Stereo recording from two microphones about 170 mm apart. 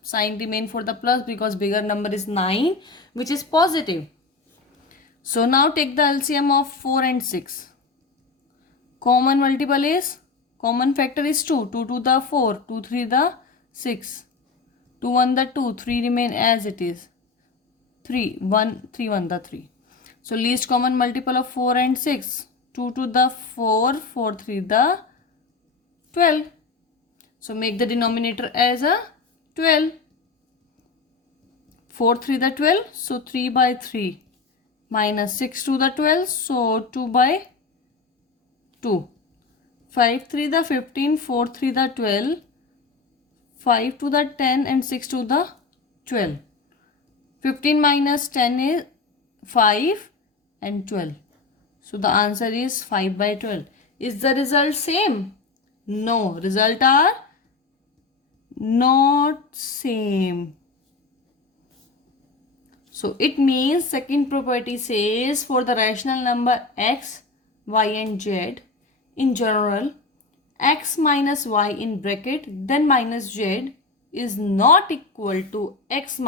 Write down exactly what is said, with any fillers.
sign remain for the plus because bigger number is nine, which is positive. So now take the L C M of four and six. Common multiple is, common factor is two. two to the four, two three the six. two one the two, three remain as it is. three, one, three one the three. So least common multiple of four and six. two to the four, four three the twelve. So make the denominator as a twelve. four three the twelve. So three by three. Minus six to the twelve. So two by two. five three the fifteen. four three the twelve. five to the ten and six to the twelve. fifteen minus ten is five and twelve. So the answer is five by twelve. Is the result same? No. Result are not same. So it means second property says for the rational number x, y and z in general, x minus y in bracket then minus z is not equal to x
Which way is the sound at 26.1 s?
55° left (ahead or behind).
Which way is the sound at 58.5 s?
60° left (ahead or behind).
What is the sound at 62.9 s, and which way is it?
A woman's voice, 55° left (ahead or behind).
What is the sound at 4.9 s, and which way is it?
Speech, 55° left (ahead or behind).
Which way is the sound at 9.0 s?
55° left (ahead or behind).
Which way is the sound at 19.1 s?
55° left (ahead or behind).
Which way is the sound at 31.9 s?
60° left (ahead or behind).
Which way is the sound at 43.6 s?
55° left (ahead or behind).